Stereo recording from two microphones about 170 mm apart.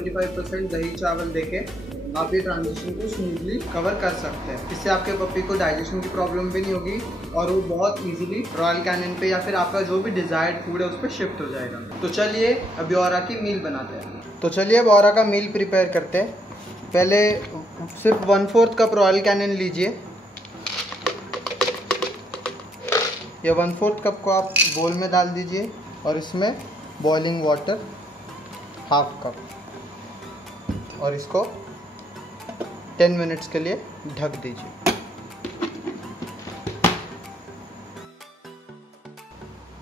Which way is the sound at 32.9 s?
5° left (ahead or behind).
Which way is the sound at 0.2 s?
Centre (ahead or behind).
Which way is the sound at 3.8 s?
Centre (ahead or behind).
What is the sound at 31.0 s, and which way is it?
Speech, 20° right (ahead or behind).